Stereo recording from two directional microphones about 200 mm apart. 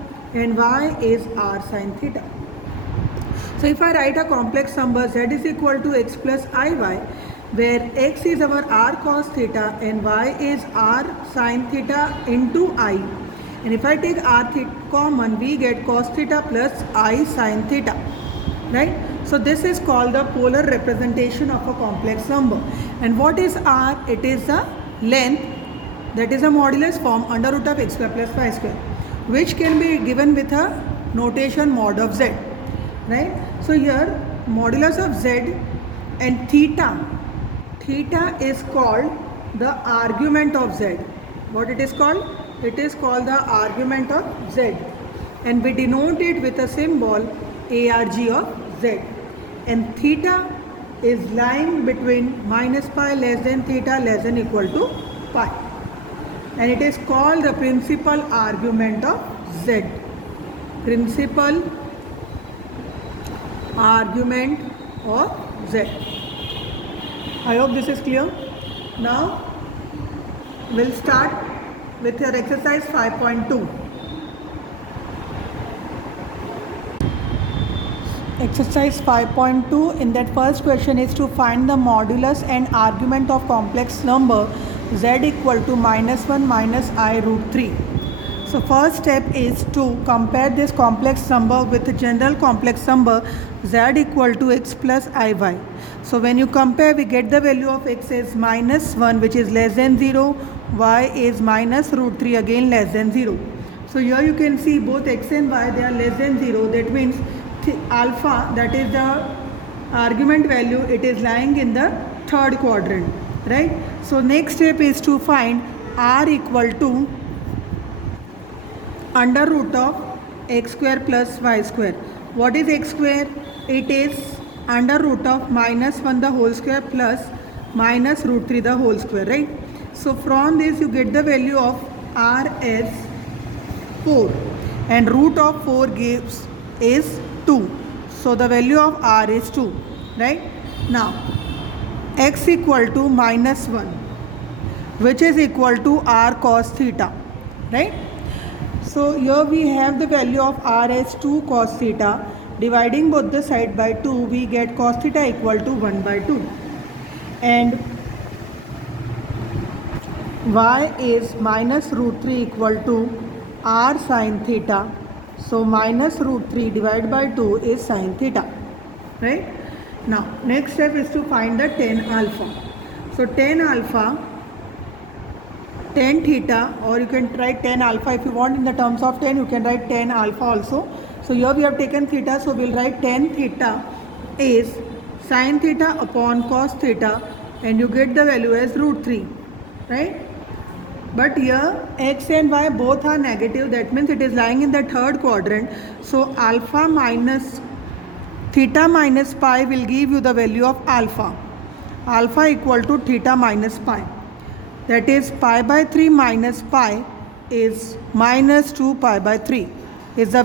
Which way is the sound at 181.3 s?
25° right (ahead or behind).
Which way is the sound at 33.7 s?
55° right (ahead or behind).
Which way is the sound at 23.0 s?
45° right (ahead or behind).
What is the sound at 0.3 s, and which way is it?
A woman's voice, 50° right (ahead or behind).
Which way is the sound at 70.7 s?
55° right (ahead or behind).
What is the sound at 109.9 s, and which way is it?
A woman's voice, 55° right (ahead or behind).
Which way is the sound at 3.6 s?
50° right (ahead or behind).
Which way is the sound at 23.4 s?
50° right (ahead or behind).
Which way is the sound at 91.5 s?
45° right (ahead or behind).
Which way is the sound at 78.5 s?
30° right (ahead or behind).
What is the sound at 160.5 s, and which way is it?
A woman's voice, 20° right (ahead or behind).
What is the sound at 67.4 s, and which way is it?
Speech, 40° right (ahead or behind).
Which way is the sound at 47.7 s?
50° right (ahead or behind).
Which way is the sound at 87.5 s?
45° right (ahead or behind).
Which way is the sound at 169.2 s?
50° right (ahead or behind).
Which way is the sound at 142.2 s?
55° right (ahead or behind).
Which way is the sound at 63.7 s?
50° right (ahead or behind).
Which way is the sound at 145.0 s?
55° right (ahead or behind).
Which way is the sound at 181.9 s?
35° right (ahead or behind).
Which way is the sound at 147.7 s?
45° right (ahead or behind).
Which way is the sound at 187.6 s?
50° right (ahead or behind).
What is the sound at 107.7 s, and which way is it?
A woman's voice, 50° right (ahead or behind).